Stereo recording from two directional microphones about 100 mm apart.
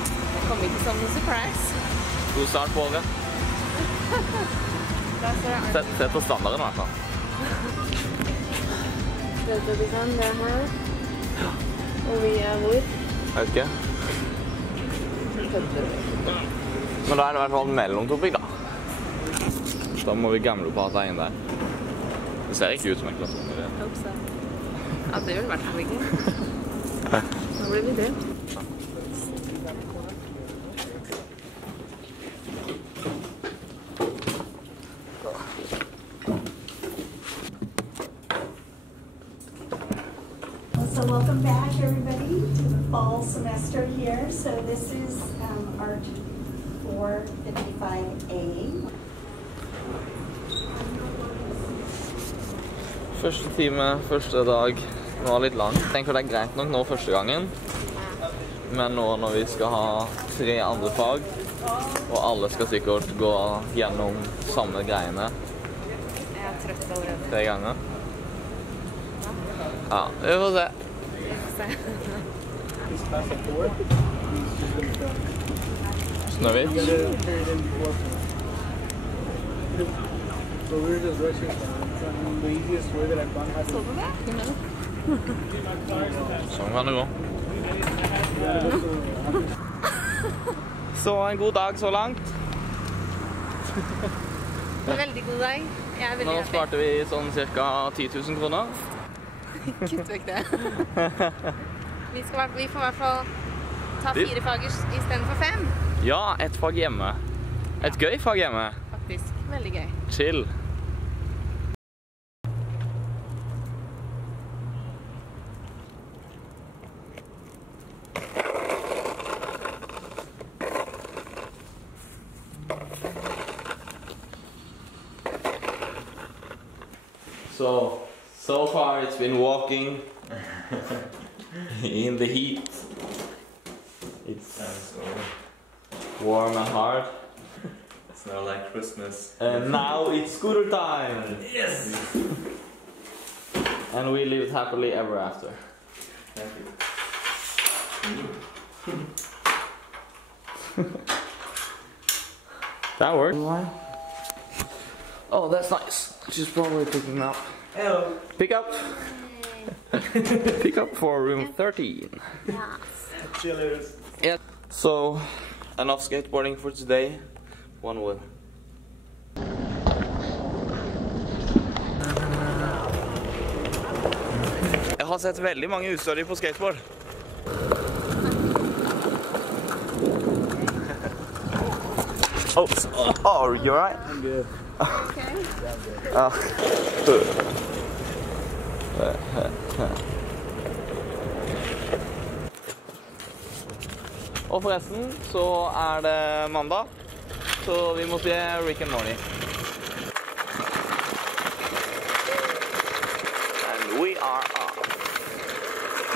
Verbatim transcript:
Det kommer ikke som noen surprise. God start på året. Sett, sett på standarden i hvert fall. Dette er sånn, det er her. Ja. Og vi er hvor? Jeg vet ikke. Men da er det i hvert fall mellomtopikk da. Da må vi gamle på at det er en der. Det ser ikke ut som en klasserom i det. Jeg håper så. Ja, det vil i hvert fall ikke. Nå blir vi det. So welcome back, everybody, to the fall semester here. So this is um, Art four fifty-five A. Første time, første dag. Nå var det litt langt. Jeg tenker det er greit nok nå første gangen. Men nå når vi skal ha tre andre fag, og alle skal sikkert gå gjennom samme greiene. Jeg er trøtt allerede. Tre ganger. Ja, vi får se. Snøhvit. So we were just rushing. It's the easiest way that I've gone. So did that? You know? Sånn kan det gå. Så en god dag så langt. En veldig god dag. Jeg er veldig Nå sparte vi sånn cirka ti tusen kroner. Kutt vekk det. vi, skal, vi får i hvert fall ta fire fag i stedet for fem. Ja, et fag hjemme. Et gøy fag hjemme. Faktisk, veldig gøy. Chill. So, so far it's been walking in the heat. It's warm and hard. It's now like Christmas. And now it's scooter time! Yes! And we lived happily ever after. Thank you. That worked. Oh, that's nice. She's probably picking up. Hello. Pick up. Pick up for room thirteen. Yes. Chillers. Yeah. So, enough skateboarding for today. One wheel. Jeg har sett veldig mange utstyr på skateboard. Oh, oh, you're right? I'm good. Okay. Oh. Og forresten så er det mandag, så vi må se Rick and Morty. And we are off.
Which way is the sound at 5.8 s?
15° left (ahead or behind).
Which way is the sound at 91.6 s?
5° left (ahead or behind).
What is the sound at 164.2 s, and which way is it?
Speech, 40° right (ahead or behind).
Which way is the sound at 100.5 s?
20° left (ahead or behind).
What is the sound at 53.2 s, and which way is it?
Speech, 15° left (ahead or behind).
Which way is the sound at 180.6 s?
30° right (ahead or behind).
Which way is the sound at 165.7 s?
20° right (ahead or behind).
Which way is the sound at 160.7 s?
45° right (ahead or behind).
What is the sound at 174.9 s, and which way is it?
Speech, centre (ahead or behind).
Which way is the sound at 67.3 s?
10° left (ahead or behind).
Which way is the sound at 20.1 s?
35° right (ahead or behind).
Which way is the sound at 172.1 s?
Centre (ahead or behind).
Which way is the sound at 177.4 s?
45° right (ahead or behind).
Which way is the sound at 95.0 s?
10° right (ahead or behind).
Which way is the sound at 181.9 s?
45° right (ahead or behind).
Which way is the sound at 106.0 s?
15° left (ahead or behind).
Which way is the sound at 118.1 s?
5° left (ahead or behind).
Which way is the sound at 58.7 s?
15° left (ahead or behind).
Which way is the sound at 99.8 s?
Centre (ahead or behind).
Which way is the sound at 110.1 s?
10° left (ahead or behind).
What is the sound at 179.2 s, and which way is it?
Vehicle, 45° right (ahead or behind).